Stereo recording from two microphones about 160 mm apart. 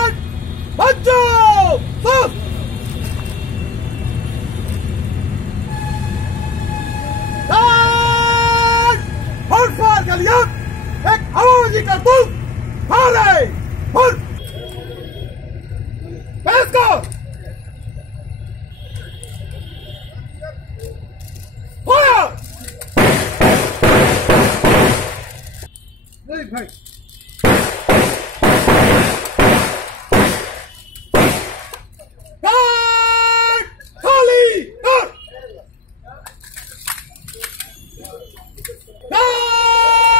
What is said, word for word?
एक आवाजी करतूत हारे फुर पेश कर फायर नहीं भाई खाली कर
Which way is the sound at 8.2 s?
25° right (ahead or behind).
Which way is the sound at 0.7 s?
20° right (ahead or behind).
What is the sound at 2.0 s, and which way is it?
Music, 25° right (ahead or behind).